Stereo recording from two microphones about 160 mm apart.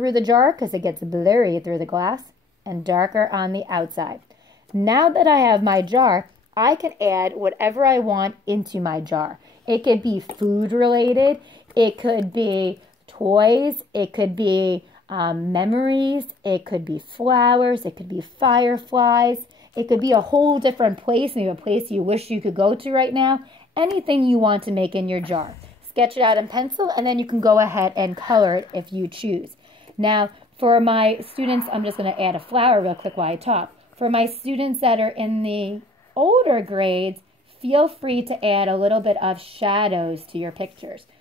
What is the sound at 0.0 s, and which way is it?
Speech, 25° right (ahead or behind).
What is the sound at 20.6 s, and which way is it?
A woman's voice, 30° right (ahead or behind).